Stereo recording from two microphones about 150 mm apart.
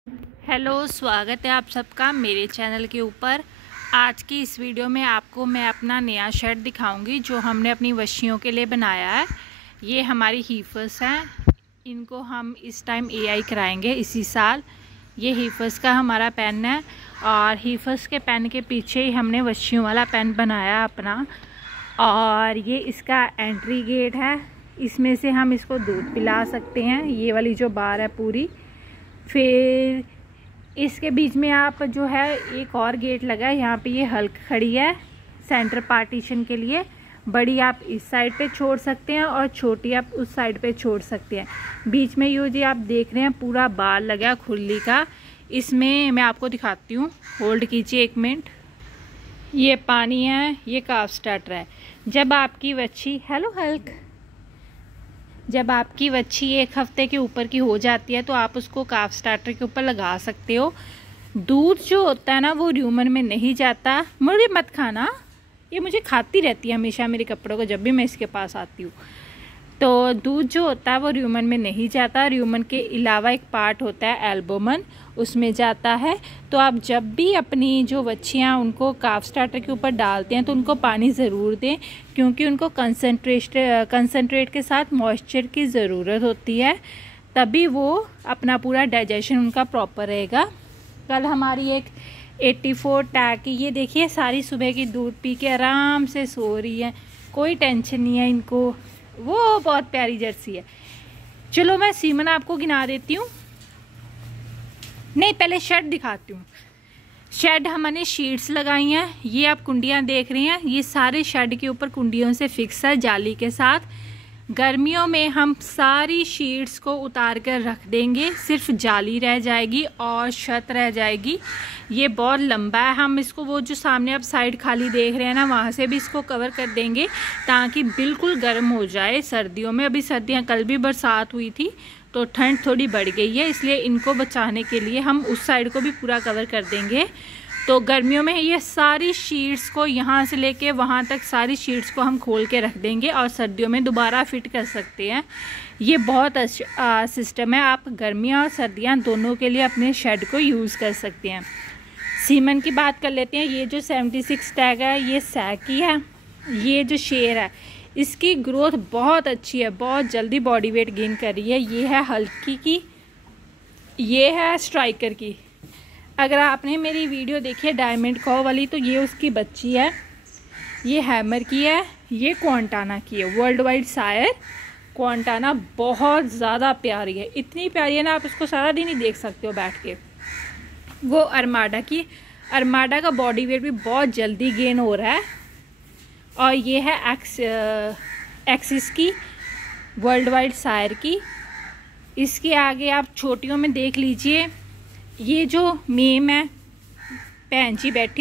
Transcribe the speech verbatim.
Hello, स्वागत है आप सबका मेरे चैनल के ऊपर। आज की इस वीडियो में आपको मैं अपना नया शर्ट दिखाऊंगी जो हमने अपनी वशियों के लिए बनाया है। ये हमारी हीफर्स हैं, इनको हम इस टाइम एआई कराएंगे इसी साल। ये हीफर्स का हमारा पेन है और हीफर्स के पेन के पीछे ही हमने वशियों वाला पेन बनाया अपना। और ये इसका एंट्री गेट है, इसमें से हम इसको दूध पिला सकते हैं, ये वाली जो बार है पूरी। फिर इसके बीच में आप जो है एक और गेट लगा है, यहाँ पे ये हल्क खड़ी है सेंटर पार्टीशन के लिए। बड़ी आप इस साइड पे छोड़ सकते हैं और छोटी आप उस साइड पे छोड़ सकते हैं। बीच में ये जो आप देख रहे हैं पूरा बाल लगा खुरली का, इसमें मैं आपको दिखाती हूँ। होल्ड कीजिए एक मिनट। ये पानी है, ये काफ स्टार्टर है। जब आपकी वच्छी हेलो हल्क जब आपकी वच्छी एक हफ्ते के ऊपर की हो जाती है तो आप उसको काफ स्टार्टर के ऊपर लगा सकते हो। दूध जो होता है ना वो र्यूमन में नहीं जाता। मुझे मत खाना, ये मुझे खाती रहती है हमेशा मेरे कपड़ों को जब भी मैं इसके पास आती हूँ। तो दूध जो होता है वो र्यूमन में नहीं जाता। र्यूमन के अलावा एक पार्ट होता है एल्बुमिन, उसमें जाता है। तो आप जब भी अपनी जो वच्छियाँ उनको काफ स्टार्टर के ऊपर डालते हैं तो उनको पानी ज़रूर दें, क्योंकि उनको कंसनट्रेट कंसनट्रेट के साथ मॉइस्चर की ज़रूरत होती है, तभी वो अपना पूरा डाइजेशन उनका प्रॉपर रहेगा। कल हमारी एक चौरासी टैग की, ये देखिए सारी सुबह की दूध पी के आराम से सो रही है, कोई टेंशन नहीं है इनको। वो बहुत प्यारी जर्सी है। चलो मैं सीमन आपको गिना देती हूँ। नहीं, पहले शर्ट दिखाती हूँ। शेड हमने शीट्स लगाई हैं, ये आप कुंडियाँ देख रही हैं, ये सारे शेड के ऊपर कुंडियों से फिक्स है जाली के साथ। गर्मियों में हम सारी शीट्स को उतार कर रख देंगे, सिर्फ जाली रह जाएगी और छत रह जाएगी। ये बहुत लंबा है, हम इसको वो जो सामने आप साइड खाली देख रहे हैं ना, वहाँ से भी इसको कवर कर देंगे ताकि बिल्कुल गर्म हो जाए सर्दियों में। अभी सर्दियाँ, कल भी बरसात हुई थी तो ठंड थोड़ी बढ़ गई है, इसलिए इनको बचाने के लिए हम उस साइड को भी पूरा कवर कर देंगे। तो गर्मियों में ये सारी शीट्स को यहाँ से लेके वहाँ तक सारी शीट्स को हम खोल के रख देंगे और सर्दियों में दोबारा फिट कर सकते हैं। ये बहुत अच्छा सिस्टम है, आप गर्मियाँ और सर्दियाँ दोनों के लिए अपने शेड को यूज़ कर सकते हैं। सीमन की बात कर लेते हैं। ये जो छिहत्तर टैग है ये सैकी है। ये जो शेर है इसकी ग्रोथ बहुत अच्छी है, बहुत जल्दी बॉडी वेट गेन कर रही है। ये है हल्की की, ये है स्ट्राइकर की। अगर आपने मेरी वीडियो देखी है डायमंड कॉ वाली तो ये उसकी बच्ची है। ये हैमर की है, ये क्वांटाना की है, वर्ल्ड वाइड सायर क्वांटाना। बहुत ज़्यादा प्यारी है, इतनी प्यारी है ना आप उसको सारा दिन ही देख सकते हो बैठ के। वो अरमाडा की, अरमाडा का बॉडी वेट भी बहुत जल्दी गेन हो रहा है। और ये है एक्स एक्सिस की, वर्ल्ड वाइड सायर की। इसके आगे आप छोटियों में देख लीजिए, ये जो मेम है भैन जी बैठी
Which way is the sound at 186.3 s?
5° left (ahead or behind).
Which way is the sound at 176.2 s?
Centre (ahead or behind).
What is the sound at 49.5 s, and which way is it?
Speech, 5° left (ahead or behind).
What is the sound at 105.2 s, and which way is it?
A woman's voice, centre (ahead or behind).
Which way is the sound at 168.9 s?
10° right (ahead or behind).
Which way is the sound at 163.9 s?
5° left (ahead or behind).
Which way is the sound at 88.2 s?
15° left (ahead or behind).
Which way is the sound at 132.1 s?
5° left (ahead or behind).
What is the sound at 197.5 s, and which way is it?
A woman's voice, 5° left (ahead or behind).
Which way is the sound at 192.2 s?
10° left (ahead or behind).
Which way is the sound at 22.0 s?
20° left (ahead or behind).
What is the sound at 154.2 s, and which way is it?
A woman's voice, centre (ahead or behind).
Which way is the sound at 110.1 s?
Centre (ahead or behind).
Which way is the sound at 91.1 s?
20° left (ahead or behind).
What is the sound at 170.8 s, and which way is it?
Speech, centre (ahead or behind).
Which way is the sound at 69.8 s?
10° left (ahead or behind).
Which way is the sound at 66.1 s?
5° left (ahead or behind).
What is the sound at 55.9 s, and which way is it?
Speech, 5° left (ahead or behind).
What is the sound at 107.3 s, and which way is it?
A woman's voice, 10° left (ahead or behind).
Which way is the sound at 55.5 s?
15° left (ahead or behind).